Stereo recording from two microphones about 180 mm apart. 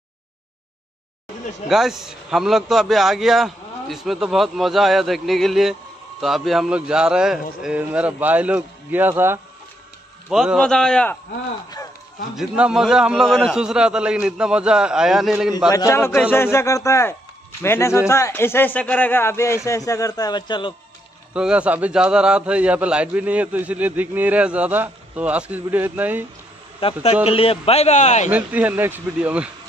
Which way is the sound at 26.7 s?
30° left (ahead or behind).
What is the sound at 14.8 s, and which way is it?
A man's voice, 5° right (ahead or behind).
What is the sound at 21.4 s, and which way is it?
A man's voice, 5° right (ahead or behind).